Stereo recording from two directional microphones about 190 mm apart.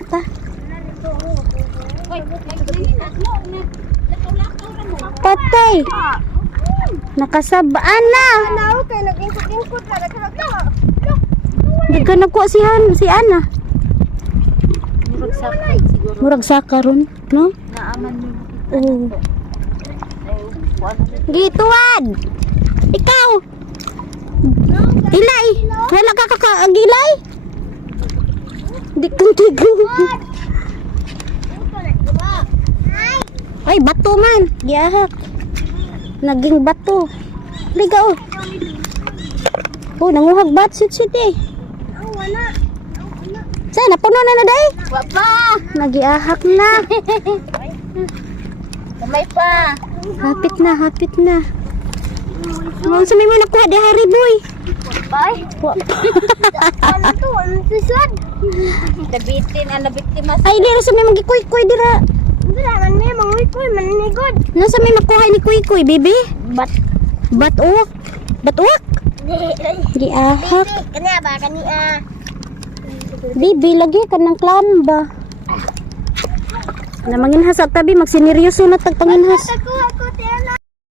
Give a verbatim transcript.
Ta. Patay. Nakasabaan na. Nagkanako si Han, si Ana. Murag saka siguro. Murag saka ron, no? Naaman mo. Oh. Gituan. Ikaw. Ilay. Wala ka kakagilay. Di kong tigo. Ay, bato man. Giyahak. Naging bato. Liga oh. Oh, nanguhag bat sit sit eh. Oh, wala. Say, napuno na na day. Wapa. Nagiahak na. Kamay pa. Hapit na, hapit na. Mau sa may mo nakuha di hari boy. Bye. Ano to? Ano sisad? Dabitin ang nabitin mas. Ay, dira sa may magikuy-kuy dira. Dira man may mangikuy man ni god. No sa may makuha ni kuy-kuy, bibi? Bat batuak. Batuak. Di ahak. Kanya ba kania? Bibi lagi kanang klamba. Na manginhas at tabi magsineryoso na tagpanginhas.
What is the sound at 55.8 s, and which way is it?
Speech, 25° left (ahead or behind).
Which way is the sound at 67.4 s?
50° left (ahead or behind).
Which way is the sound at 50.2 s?
45° left (ahead or behind).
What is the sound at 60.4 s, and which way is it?
Speech, 30° left (ahead or behind).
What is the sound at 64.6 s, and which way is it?
Speech, 25° left (ahead or behind).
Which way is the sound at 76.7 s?
10° left (ahead or behind).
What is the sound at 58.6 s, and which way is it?
Speech, 20° left (ahead or behind).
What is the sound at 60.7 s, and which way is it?
Speech, 25° left (ahead or behind).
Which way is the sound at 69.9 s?
30° left (ahead or behind).